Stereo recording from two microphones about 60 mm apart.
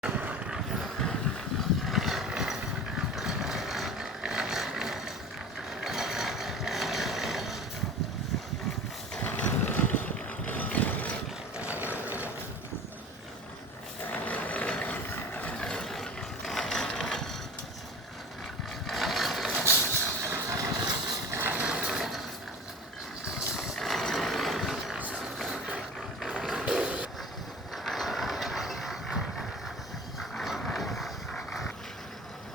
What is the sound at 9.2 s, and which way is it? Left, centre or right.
Vehicle, left.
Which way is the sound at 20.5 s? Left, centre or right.
Right.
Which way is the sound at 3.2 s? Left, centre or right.
Centre.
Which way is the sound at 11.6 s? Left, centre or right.
Right.